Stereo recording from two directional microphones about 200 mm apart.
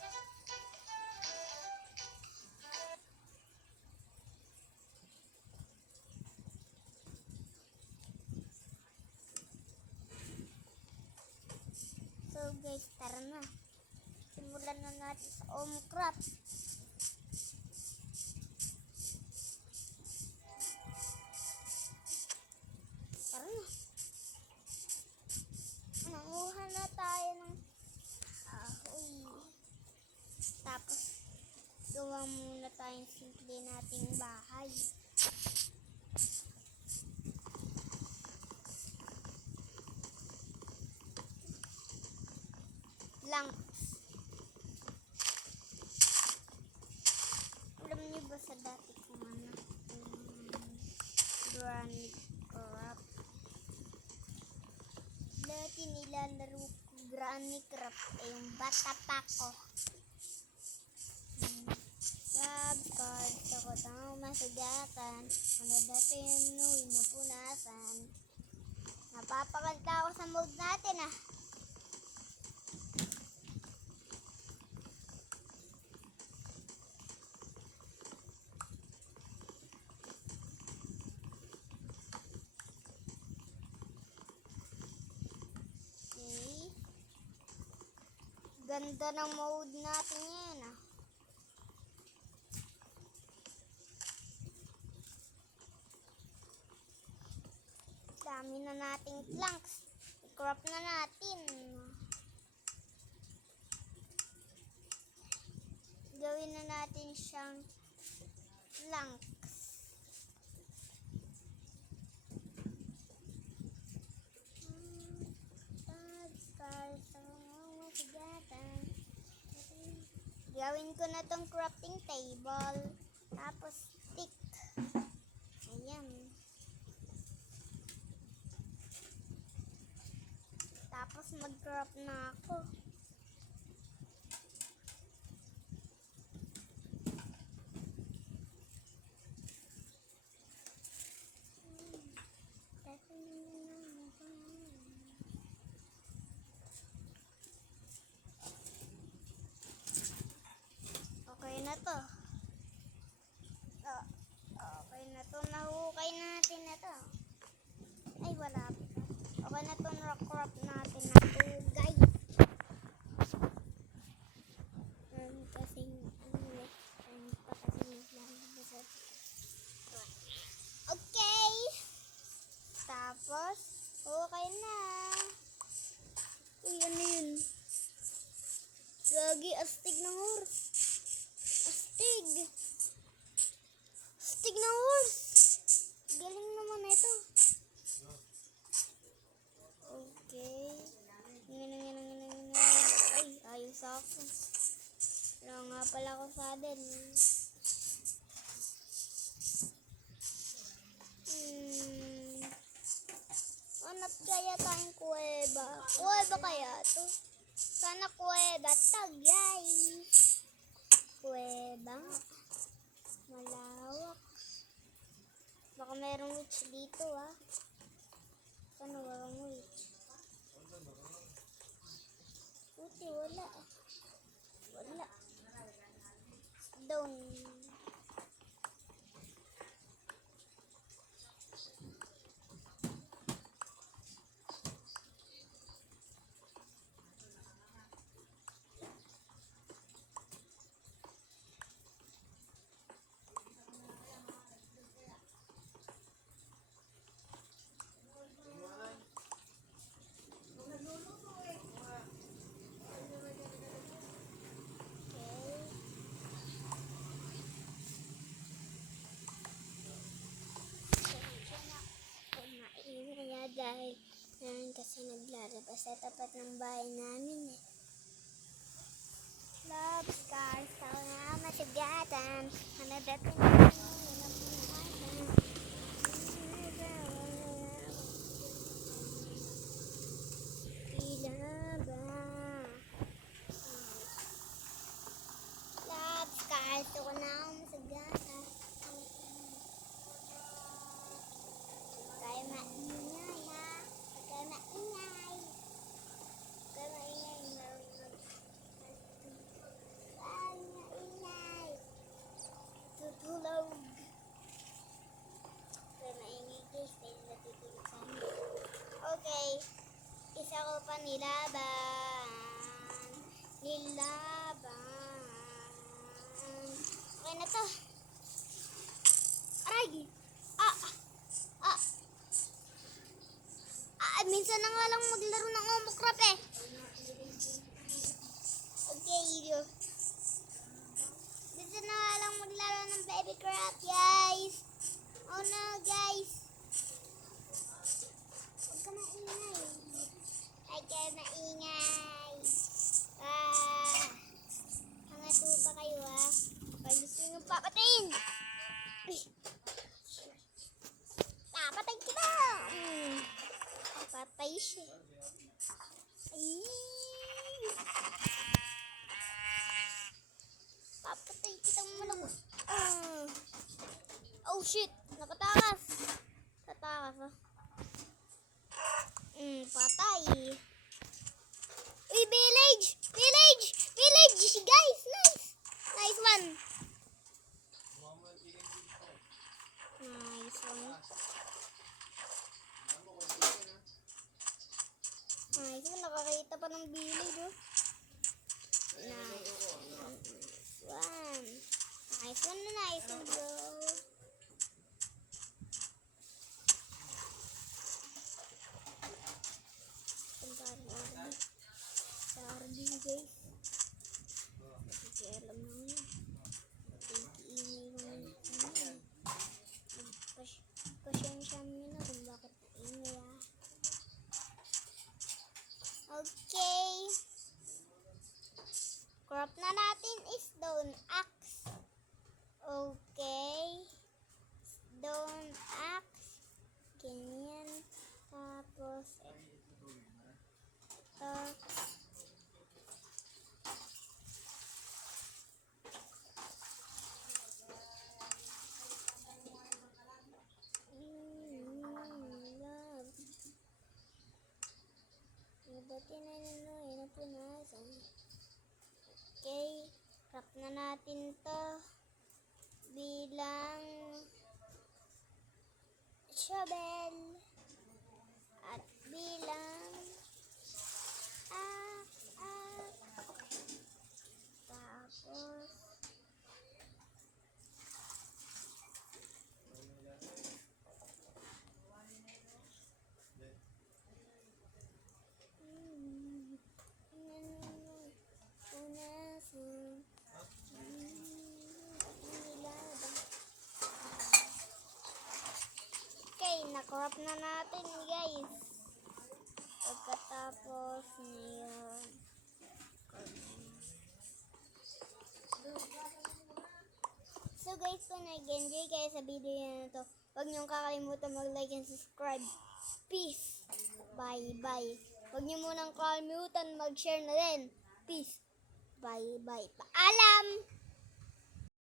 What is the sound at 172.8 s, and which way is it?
Child singing, 5° left (ahead or behind).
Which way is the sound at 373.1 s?
5° right (ahead or behind).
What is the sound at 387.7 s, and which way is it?
Mechanisms, 45° right (ahead or behind).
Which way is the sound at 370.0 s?
5° right (ahead or behind).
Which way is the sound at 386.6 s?
Centre (ahead or behind).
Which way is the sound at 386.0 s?
25° left (ahead or behind).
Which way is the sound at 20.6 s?
40° right (ahead or behind).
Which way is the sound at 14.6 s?
Centre (ahead or behind).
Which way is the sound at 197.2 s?
45° right (ahead or behind).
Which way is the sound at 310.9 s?
Centre (ahead or behind).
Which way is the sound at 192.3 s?
45° right (ahead or behind).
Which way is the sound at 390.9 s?
Centre (ahead or behind).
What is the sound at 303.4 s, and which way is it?
Bathtub, 5° right (ahead or behind).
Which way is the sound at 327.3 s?
5° left (ahead or behind).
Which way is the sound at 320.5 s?
Centre (ahead or behind).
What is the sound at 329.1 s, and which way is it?
Child singing, centre (ahead or behind).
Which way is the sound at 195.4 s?
Centre (ahead or behind).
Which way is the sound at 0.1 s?
40° right (ahead or behind).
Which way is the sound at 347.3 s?
Centre (ahead or behind).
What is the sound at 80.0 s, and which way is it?
Horse, 40° right (ahead or behind).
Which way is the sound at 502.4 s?
40° right (ahead or behind).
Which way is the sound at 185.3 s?
45° right (ahead or behind).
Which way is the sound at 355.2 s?
40° right (ahead or behind).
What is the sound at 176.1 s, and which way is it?
Music, 40° right (ahead or behind).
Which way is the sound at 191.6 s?
5° left (ahead or behind).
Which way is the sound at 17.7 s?
40° right (ahead or behind).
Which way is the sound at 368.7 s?
40° right (ahead or behind).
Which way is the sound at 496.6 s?
40° right (ahead or behind).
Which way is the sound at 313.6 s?
Centre (ahead or behind).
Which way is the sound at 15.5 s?
Centre (ahead or behind).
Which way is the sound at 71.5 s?
40° right (ahead or behind).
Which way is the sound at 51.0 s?
40° right (ahead or behind).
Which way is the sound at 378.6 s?
40° right (ahead or behind).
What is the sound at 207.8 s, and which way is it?
Child singing, 5° left (ahead or behind).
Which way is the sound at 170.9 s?
30° left (ahead or behind).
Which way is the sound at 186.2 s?
5° left (ahead or behind).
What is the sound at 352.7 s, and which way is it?
Music, 40° right (ahead or behind).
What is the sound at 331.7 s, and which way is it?
Child singing, centre (ahead or behind).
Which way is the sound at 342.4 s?
45° right (ahead or behind).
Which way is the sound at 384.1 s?
40° right (ahead or behind).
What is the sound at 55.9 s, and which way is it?
Child singing, centre (ahead or behind).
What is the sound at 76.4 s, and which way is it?
Horse, 40° right (ahead or behind).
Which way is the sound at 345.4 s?
10° right (ahead or behind).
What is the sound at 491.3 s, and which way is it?
A child's voice, centre (ahead or behind).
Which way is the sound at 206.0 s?
5° left (ahead or behind).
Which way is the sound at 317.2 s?
Centre (ahead or behind).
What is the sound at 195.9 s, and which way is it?
Child singing, 5° left (ahead or behind).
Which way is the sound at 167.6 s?
Centre (ahead or behind).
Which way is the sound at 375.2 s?
40° right (ahead or behind).